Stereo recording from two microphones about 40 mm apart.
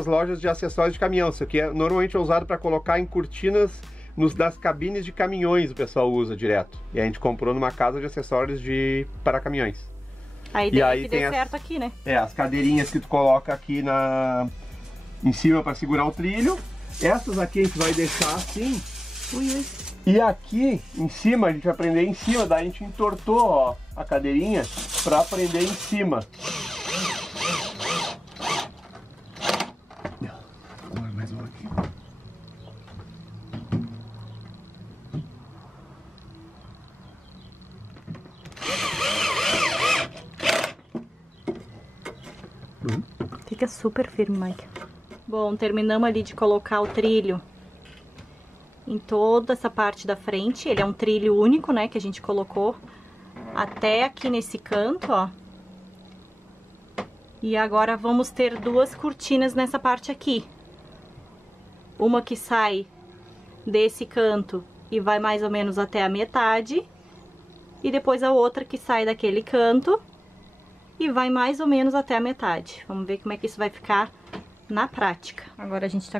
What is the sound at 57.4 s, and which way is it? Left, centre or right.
Speech, centre.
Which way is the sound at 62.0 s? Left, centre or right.
Centre.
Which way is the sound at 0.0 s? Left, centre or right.
Left.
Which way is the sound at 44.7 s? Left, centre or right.
Centre.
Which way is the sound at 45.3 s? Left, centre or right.
Centre.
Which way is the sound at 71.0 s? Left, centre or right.
Centre.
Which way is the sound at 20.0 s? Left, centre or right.
Centre.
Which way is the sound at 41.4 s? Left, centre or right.
Centre.